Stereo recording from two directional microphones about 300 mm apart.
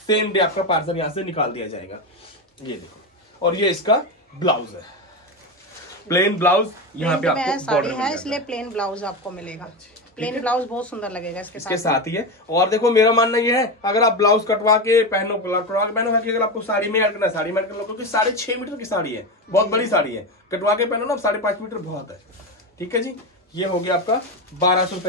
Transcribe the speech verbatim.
Same day आपका parcel यहाँ से निकाल दिया जाएगा। ये देखो, और ये इसका ब्लाउज है, प्लेन ब्लाउज, यहाँ पे आपको साड़ी है इसलिए प्लेन ब्लाउज आपको मिलेगा। प्लेन ब्लाउज बहुत सुंदर लगेगा इसके साथ, इसके साथ ही है। और देखो मेरा मानना ये है, अगर आप ब्लाउज कटवा के पहनो, कटवा के पहनो, अगर आपको साड़ी में ऐड करना है साड़ी में ऐड कर लो, क्योंकि साढ़े छह मीटर की साड़ी है, बहुत बड़ी साड़ी है, कटवा के पहनो ना साढ़े पांच मीटर बहुत है। ठीक है जी, ये हो गया आपका बारह सौ रुपए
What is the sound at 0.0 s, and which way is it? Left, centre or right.
A man's voice, centre.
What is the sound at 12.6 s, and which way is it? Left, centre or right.
Speech, centre.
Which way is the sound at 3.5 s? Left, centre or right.
Centre.